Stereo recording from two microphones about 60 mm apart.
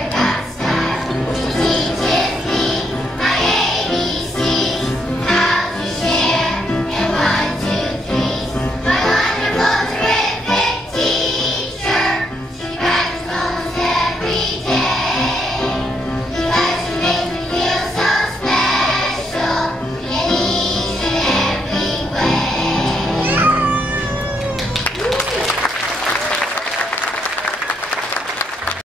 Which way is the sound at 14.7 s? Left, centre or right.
Centre.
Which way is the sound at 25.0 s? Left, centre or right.
Centre.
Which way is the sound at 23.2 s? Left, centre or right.
Right.